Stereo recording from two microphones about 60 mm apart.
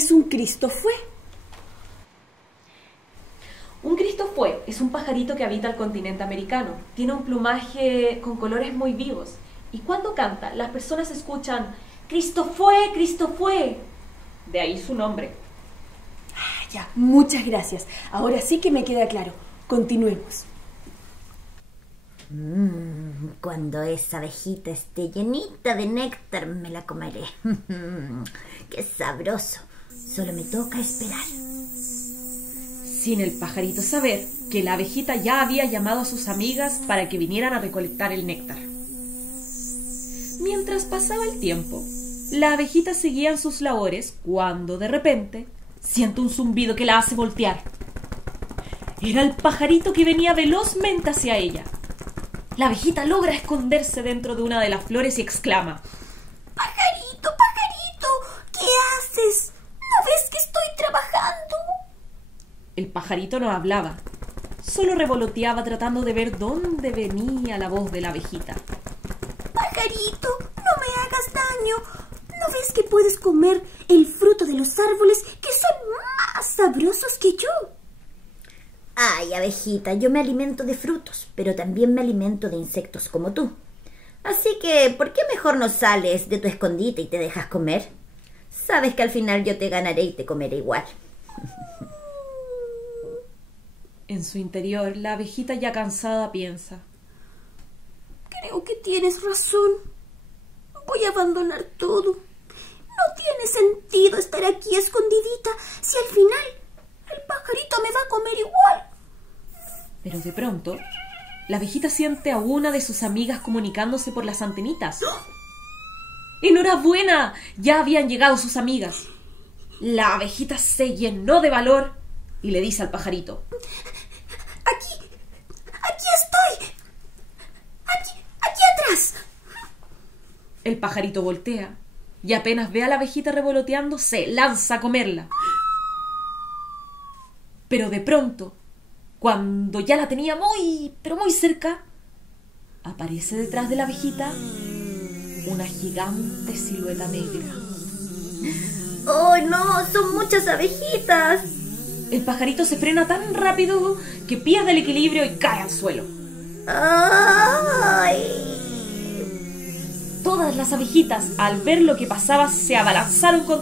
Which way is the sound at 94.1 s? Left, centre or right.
Centre.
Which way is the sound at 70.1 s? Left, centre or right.
Right.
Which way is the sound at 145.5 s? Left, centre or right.
Centre.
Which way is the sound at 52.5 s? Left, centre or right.
Centre.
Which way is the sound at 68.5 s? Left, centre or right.
Right.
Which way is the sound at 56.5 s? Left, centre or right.
Right.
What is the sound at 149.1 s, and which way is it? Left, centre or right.
A woman's voice, centre.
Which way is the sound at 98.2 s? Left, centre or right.
Right.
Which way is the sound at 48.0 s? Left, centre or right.
Right.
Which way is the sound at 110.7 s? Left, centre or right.
Right.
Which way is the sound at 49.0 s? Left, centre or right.
Centre.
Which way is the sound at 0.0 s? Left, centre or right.
Left.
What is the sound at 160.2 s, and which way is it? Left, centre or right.
A woman's voice, centre.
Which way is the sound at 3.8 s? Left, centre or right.
Centre.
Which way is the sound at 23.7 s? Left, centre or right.
Centre.